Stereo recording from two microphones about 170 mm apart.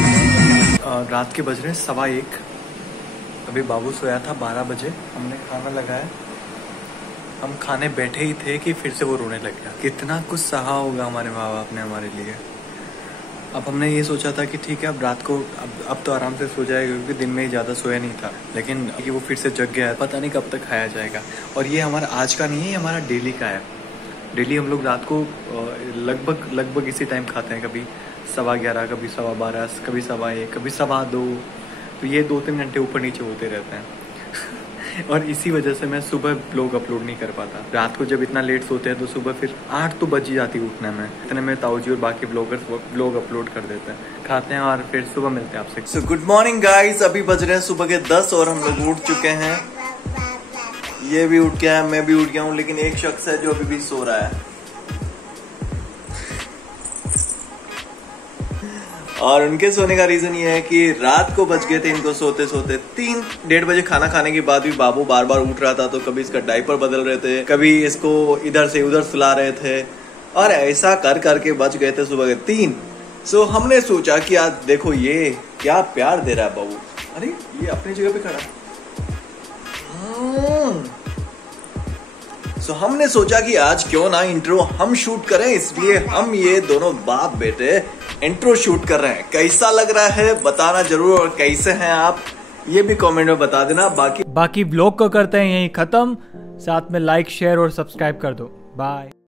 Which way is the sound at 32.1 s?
5° left (ahead or behind).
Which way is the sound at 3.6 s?
5° left (ahead or behind).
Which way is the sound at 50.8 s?
Centre (ahead or behind).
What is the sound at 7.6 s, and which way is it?
Speech, 5° left (ahead or behind).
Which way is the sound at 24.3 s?
Centre (ahead or behind).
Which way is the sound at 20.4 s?
5° left (ahead or behind).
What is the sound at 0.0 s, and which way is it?
Music, 90° right.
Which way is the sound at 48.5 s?
30° right (ahead or behind).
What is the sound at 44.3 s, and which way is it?
Speech, 5° right (ahead or behind).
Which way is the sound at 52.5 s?
15° left (ahead or behind).